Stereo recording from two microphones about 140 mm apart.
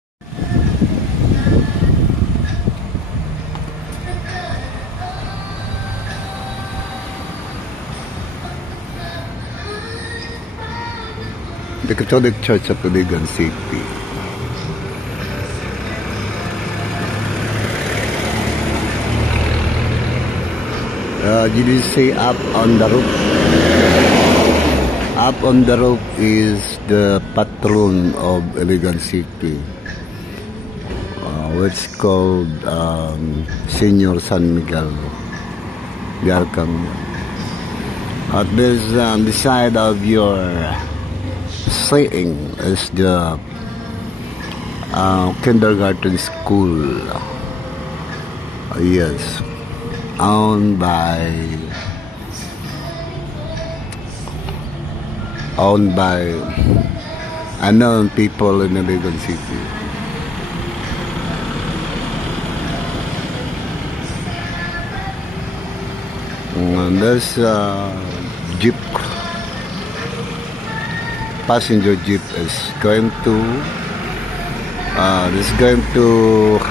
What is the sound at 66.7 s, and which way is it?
Speech, 5° left (ahead or behind).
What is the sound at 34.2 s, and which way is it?
Speech, 15° left (ahead or behind).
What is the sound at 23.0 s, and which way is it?
Vehicle, centre (ahead or behind).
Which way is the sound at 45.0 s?
10° left (ahead or behind).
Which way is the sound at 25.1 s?
15° left (ahead or behind).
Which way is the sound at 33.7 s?
45° left (ahead or behind).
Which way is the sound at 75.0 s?
5° left (ahead or behind).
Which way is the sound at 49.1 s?
Centre (ahead or behind).